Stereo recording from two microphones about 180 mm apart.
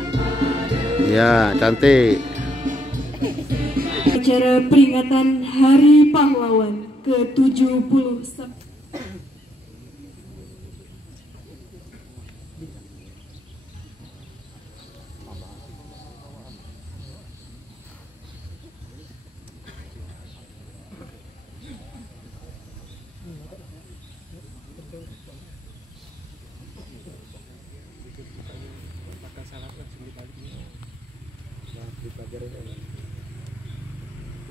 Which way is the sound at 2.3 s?
45° right (ahead or behind).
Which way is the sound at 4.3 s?
35° left (ahead or behind).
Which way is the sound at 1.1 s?
Centre (ahead or behind).